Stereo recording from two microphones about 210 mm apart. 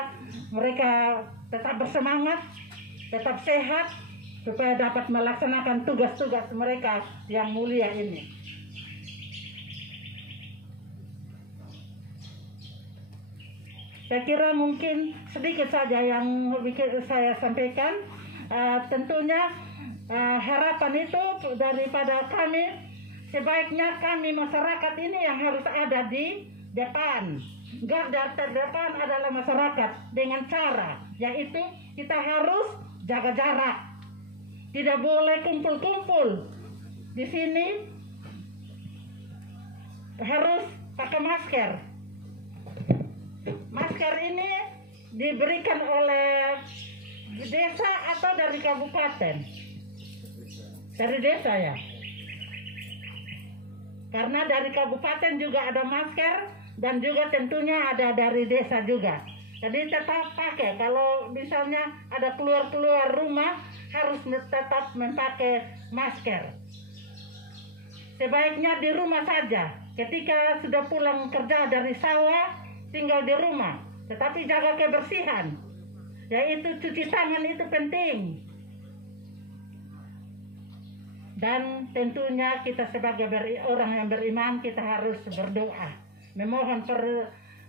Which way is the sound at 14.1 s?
45° right (ahead or behind).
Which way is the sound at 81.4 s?
50° right (ahead or behind).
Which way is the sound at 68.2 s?
50° right (ahead or behind).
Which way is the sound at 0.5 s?
45° right (ahead or behind).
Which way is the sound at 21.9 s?
50° right (ahead or behind).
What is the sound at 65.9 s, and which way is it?
A woman's voice, 50° right (ahead or behind).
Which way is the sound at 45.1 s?
50° right (ahead or behind).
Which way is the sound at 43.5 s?
45° right (ahead or behind).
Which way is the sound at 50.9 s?
45° right (ahead or behind).